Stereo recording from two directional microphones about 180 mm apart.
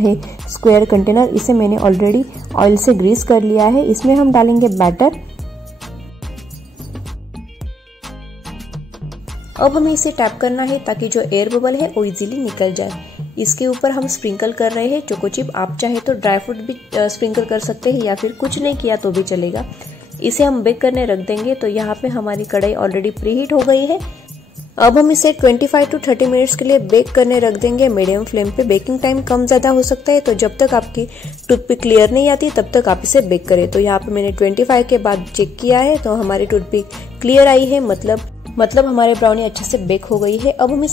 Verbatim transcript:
है square container, इसे मैंने ऑलरेडी ऑयल से ग्रीस कर लिया है। इसमें हम डालेंगे बैटर। अब हमें इसे टैप करना है ताकि जो एयर बबल है वो इजीली निकल जाए। इसके ऊपर हम स्प्रिंकल कर रहे हैं चोको चिप। आप चाहे तो ड्राई फ्रूट भी स्प्रिंकल कर सकते हैं या फिर कुछ नहीं किया तो भी चलेगा। इसे हम बेक करने रख देंगे। तो यहाँ पे हमारी कढ़ाई ऑलरेडी प्रीहीट हो गई है। अब हम इसे पच्चीस टू तीस मिनट्स के लिए बेक करने रख देंगे मीडियम फ्लेम पे। बेकिंग टाइम कम ज्यादा हो सकता है, तो जब तक आपकी टूथपिक क्लियर नहीं आती तब तक आप इसे बेक करें। तो यहाँ पे मैंने पच्चीस के बाद चेक किया है तो हमारी टूथपिक क्लियर आई है, मतलब मतलब हमारे ब्राउनी अच्छे से बेक हो गई है। अब हम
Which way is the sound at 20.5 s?
10° left (ahead or behind).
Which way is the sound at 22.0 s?
15° left (ahead or behind).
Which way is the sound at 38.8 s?
25° left (ahead or behind).